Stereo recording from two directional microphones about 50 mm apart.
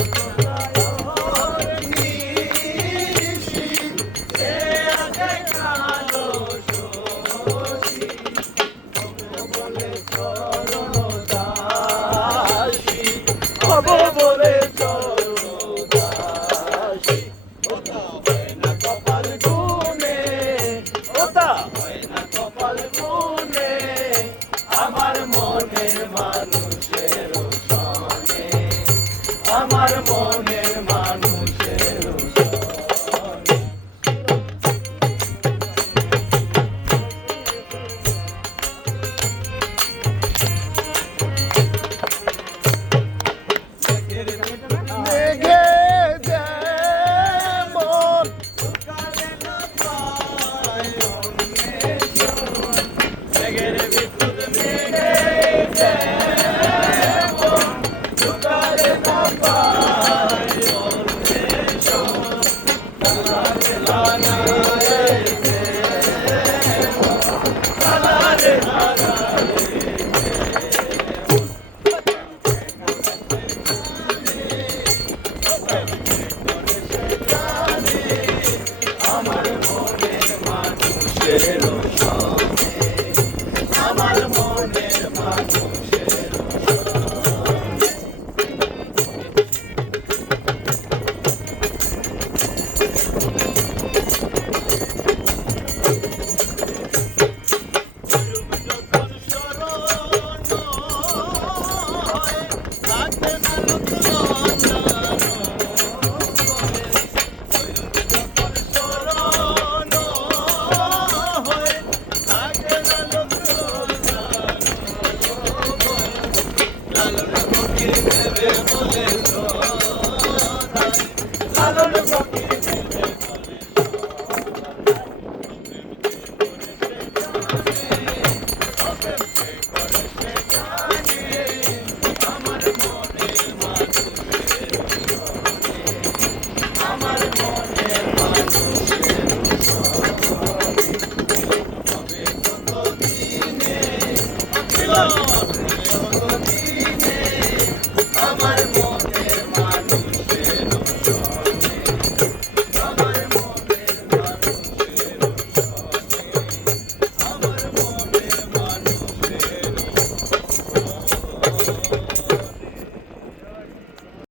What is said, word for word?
আমার মনের মানুষের মেঘে যেমন মেঘের বিদ্যুৎ মেঘে আমার মনের মানুষের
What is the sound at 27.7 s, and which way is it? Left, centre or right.
Music, right.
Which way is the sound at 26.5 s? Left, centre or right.
Right.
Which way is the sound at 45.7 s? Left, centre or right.
Right.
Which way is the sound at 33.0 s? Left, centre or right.
Centre.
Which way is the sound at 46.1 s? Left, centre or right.
Centre.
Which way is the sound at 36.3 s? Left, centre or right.
Centre.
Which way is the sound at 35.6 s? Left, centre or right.
Centre.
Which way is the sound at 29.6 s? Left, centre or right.
Right.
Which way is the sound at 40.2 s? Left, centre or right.
Centre.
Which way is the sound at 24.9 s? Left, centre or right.
Right.